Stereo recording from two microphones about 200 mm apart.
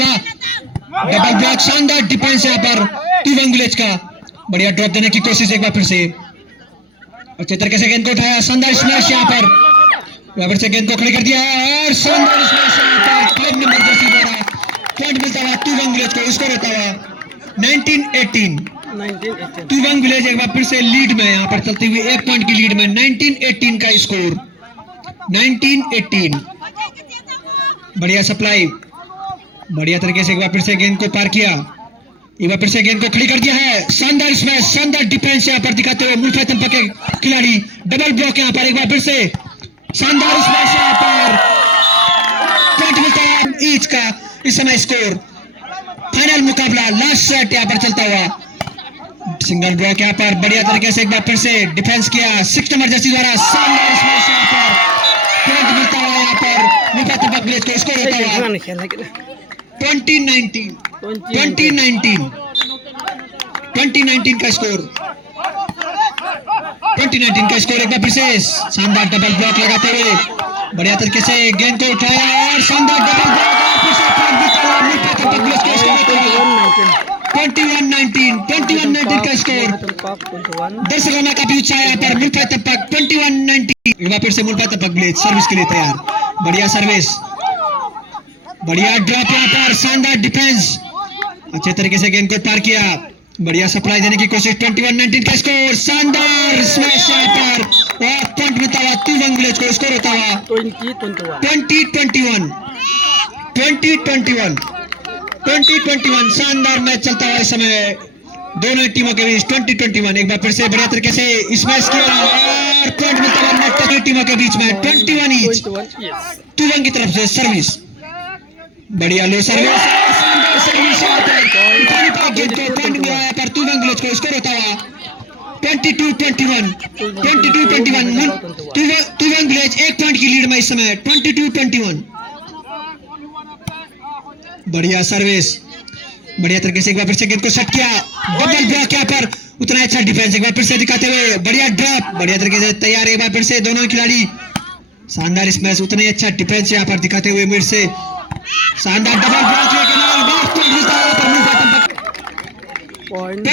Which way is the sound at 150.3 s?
30° right (ahead or behind).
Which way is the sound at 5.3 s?
55° right (ahead or behind).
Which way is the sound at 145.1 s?
35° right (ahead or behind).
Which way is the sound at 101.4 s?
30° right (ahead or behind).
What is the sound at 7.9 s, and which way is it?
Speech, 30° right (ahead or behind).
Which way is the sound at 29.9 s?
30° right (ahead or behind).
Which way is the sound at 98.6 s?
55° right (ahead or behind).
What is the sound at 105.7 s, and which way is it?
A man's voice, 35° right (ahead or behind).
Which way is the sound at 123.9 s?
30° right (ahead or behind).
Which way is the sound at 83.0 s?
50° right (ahead or behind).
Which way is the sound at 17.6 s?
35° right (ahead or behind).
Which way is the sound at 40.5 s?
35° left (ahead or behind).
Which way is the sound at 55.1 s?
45° left (ahead or behind).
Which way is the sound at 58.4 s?
5° right (ahead or behind).